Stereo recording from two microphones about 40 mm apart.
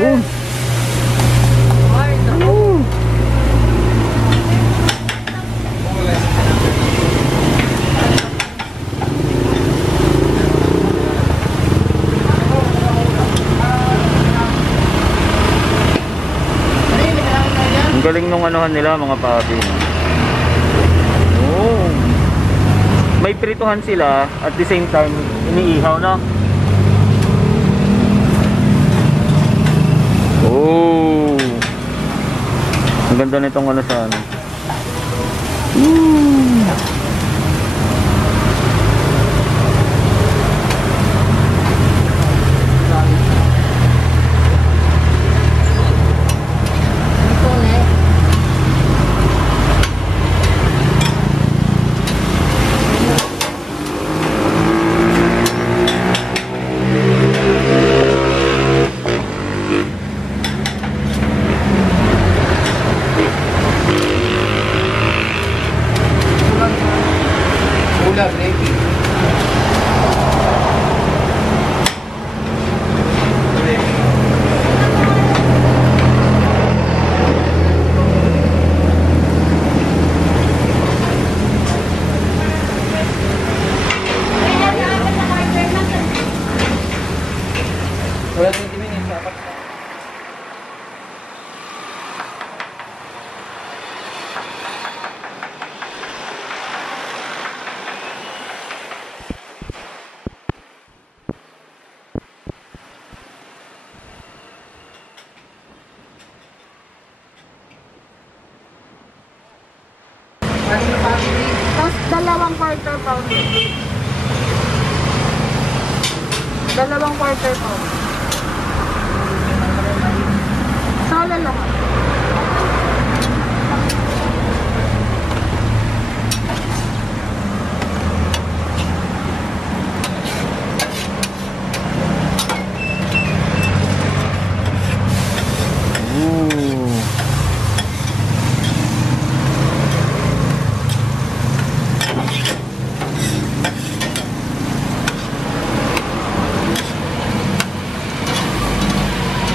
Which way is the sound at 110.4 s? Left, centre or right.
Centre.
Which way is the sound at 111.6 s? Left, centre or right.
Centre.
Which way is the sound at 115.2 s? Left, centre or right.
Centre.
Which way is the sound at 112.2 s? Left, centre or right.
Centre.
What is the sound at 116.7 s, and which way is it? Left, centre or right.
Vehicle, centre.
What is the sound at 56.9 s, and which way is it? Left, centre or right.
Music, centre.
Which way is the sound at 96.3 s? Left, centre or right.
Centre.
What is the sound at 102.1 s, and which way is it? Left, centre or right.
Wind noise, right.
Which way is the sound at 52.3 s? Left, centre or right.
Centre.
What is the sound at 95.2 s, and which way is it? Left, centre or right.
Train, centre.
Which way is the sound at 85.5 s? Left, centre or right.
Centre.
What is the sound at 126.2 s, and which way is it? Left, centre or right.
Vehicle, centre.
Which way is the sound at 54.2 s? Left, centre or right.
Centre.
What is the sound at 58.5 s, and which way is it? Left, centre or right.
Music, centre.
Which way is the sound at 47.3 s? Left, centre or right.
Centre.